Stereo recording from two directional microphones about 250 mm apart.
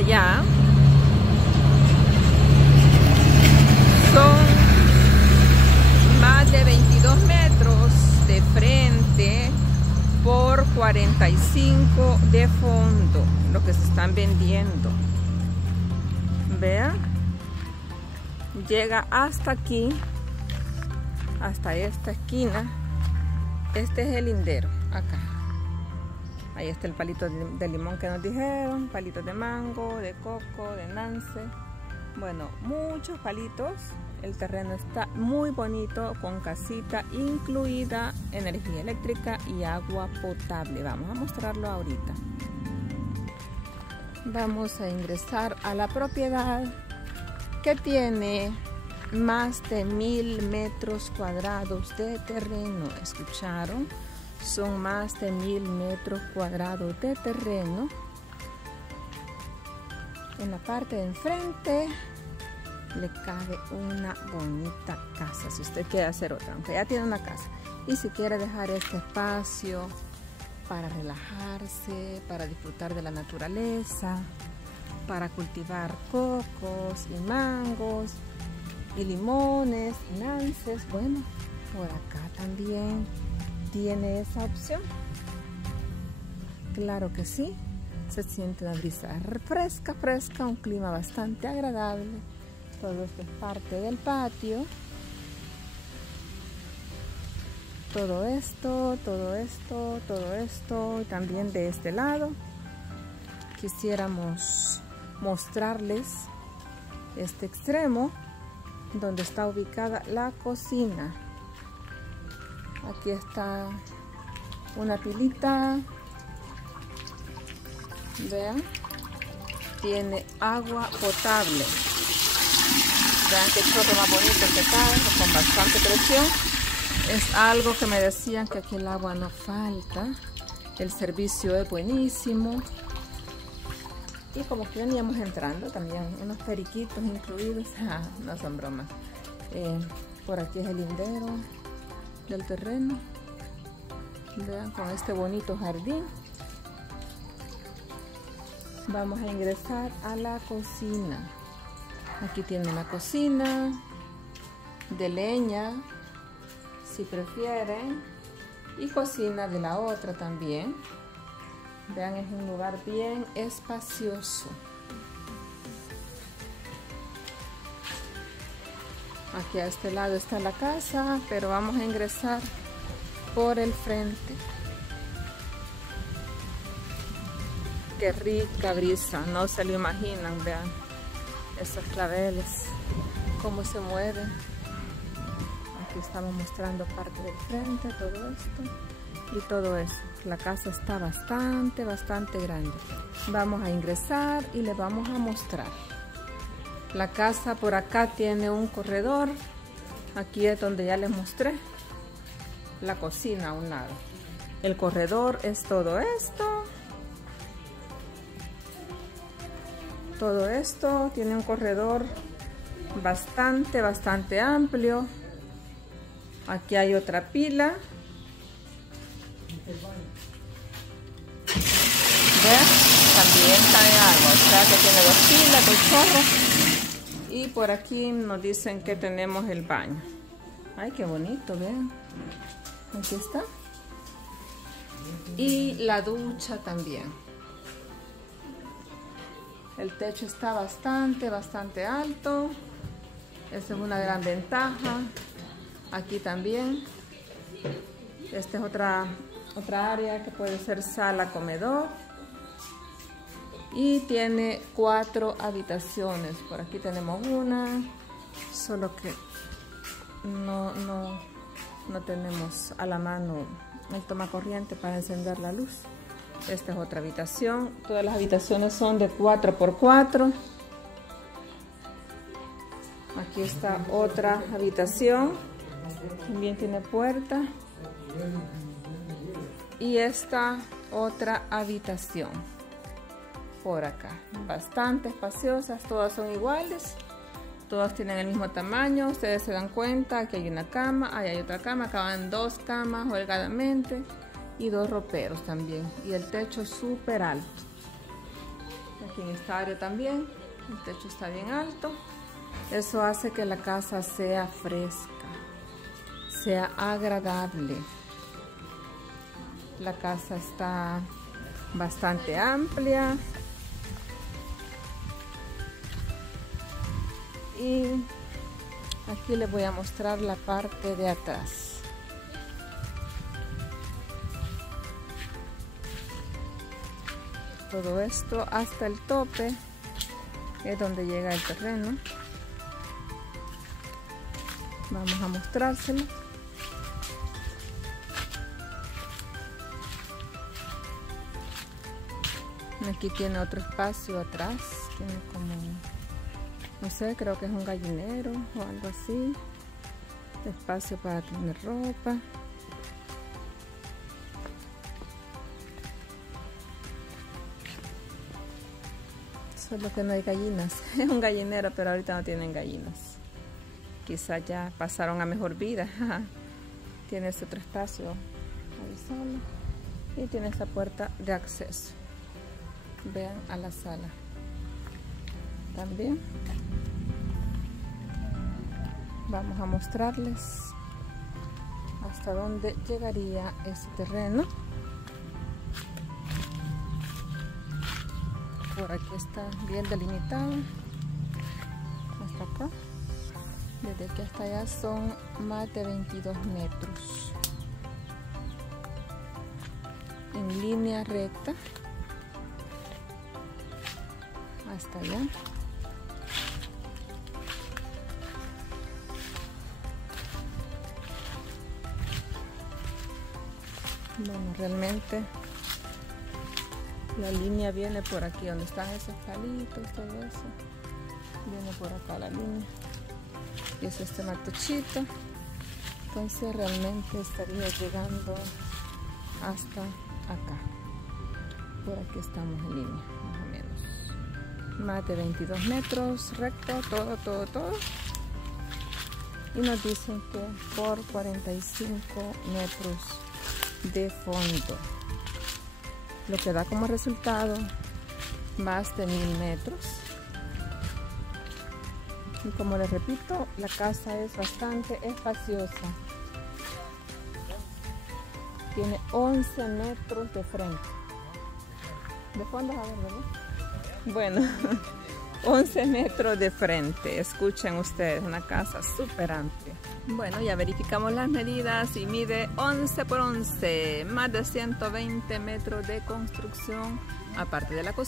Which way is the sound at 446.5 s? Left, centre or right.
Centre.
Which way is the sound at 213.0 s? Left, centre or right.
Centre.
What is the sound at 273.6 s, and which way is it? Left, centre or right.
A woman's voice, centre.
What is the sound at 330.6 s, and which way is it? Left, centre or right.
Speech, centre.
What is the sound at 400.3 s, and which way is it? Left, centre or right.
Speech, centre.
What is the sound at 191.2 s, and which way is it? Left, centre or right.
Speech, centre.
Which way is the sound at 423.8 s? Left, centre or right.
Centre.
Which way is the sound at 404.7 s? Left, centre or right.
Centre.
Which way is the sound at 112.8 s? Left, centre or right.
Centre.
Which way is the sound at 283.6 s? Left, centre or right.
Centre.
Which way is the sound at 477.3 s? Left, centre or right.
Centre.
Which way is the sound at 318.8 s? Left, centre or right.
Centre.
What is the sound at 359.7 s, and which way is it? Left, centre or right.
A woman's voice, centre.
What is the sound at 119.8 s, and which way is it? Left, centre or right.
Speech, centre.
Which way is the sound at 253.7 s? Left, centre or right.
Centre.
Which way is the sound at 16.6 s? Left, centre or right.
Centre.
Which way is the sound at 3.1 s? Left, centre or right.
Right.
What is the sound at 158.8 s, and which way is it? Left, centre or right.
A woman's voice, centre.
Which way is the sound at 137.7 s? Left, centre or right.
Centre.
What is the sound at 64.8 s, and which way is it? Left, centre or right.
Speech, centre.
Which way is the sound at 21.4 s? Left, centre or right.
Centre.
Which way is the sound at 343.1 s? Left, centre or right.
Centre.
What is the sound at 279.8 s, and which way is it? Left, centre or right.
Speech, centre.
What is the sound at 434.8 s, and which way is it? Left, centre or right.
Speech, centre.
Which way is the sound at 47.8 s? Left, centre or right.
Centre.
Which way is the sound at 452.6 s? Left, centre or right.
Centre.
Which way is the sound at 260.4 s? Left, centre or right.
Centre.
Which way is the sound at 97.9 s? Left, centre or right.
Centre.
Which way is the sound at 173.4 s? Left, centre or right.
Centre.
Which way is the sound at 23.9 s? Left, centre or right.
Centre.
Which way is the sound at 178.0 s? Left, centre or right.
Centre.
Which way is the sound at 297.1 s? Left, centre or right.
Centre.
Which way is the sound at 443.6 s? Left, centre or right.
Centre.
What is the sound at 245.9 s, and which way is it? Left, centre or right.
Speech, centre.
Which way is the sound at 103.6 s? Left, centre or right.
Centre.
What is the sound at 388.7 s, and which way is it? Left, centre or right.
Speech, centre.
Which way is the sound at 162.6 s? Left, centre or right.
Centre.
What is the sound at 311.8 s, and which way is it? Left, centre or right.
A woman's voice, centre.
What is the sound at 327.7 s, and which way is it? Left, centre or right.
Speech, centre.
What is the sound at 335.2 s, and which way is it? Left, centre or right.
Speech, centre.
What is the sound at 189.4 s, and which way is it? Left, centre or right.
Speech, centre.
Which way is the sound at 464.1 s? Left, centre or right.
Centre.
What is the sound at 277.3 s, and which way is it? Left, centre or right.
Speech, centre.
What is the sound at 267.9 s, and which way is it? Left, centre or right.
Speech, left.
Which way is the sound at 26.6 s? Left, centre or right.
Centre.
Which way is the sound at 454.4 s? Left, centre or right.
Centre.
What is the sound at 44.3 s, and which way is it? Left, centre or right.
Speech, centre.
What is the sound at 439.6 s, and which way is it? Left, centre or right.
Speech, centre.